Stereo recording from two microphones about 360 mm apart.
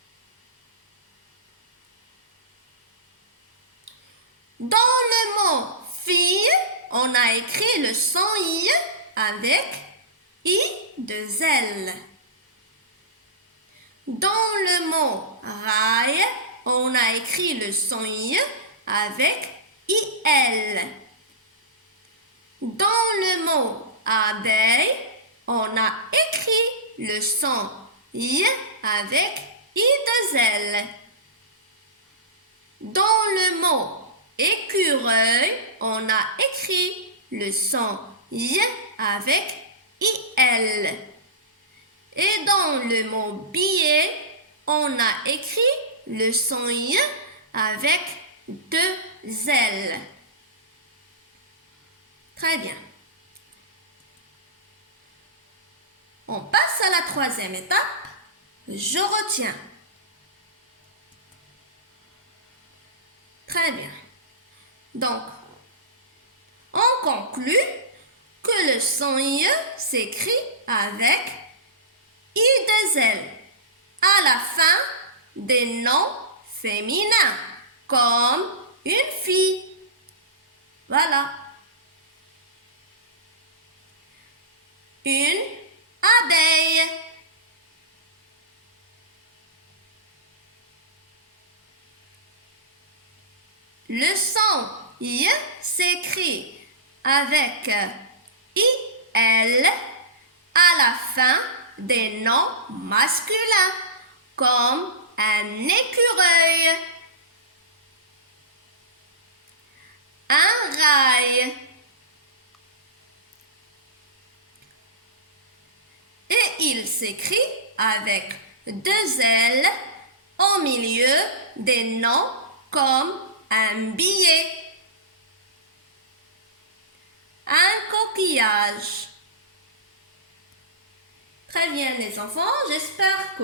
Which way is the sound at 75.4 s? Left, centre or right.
Right.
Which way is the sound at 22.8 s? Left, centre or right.
Right.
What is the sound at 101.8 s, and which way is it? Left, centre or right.
A woman's voice, right.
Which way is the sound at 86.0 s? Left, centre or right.
Right.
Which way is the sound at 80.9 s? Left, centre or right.
Right.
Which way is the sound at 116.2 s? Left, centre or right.
Right.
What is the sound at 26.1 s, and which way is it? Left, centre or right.
A woman's voice, right.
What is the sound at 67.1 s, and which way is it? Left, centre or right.
A woman's voice, right.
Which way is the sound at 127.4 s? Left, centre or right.
Right.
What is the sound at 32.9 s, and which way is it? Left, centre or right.
A woman's voice, right.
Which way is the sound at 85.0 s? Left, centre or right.
Right.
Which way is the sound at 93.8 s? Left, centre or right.
Right.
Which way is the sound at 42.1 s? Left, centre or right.
Right.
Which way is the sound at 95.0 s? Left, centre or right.
Right.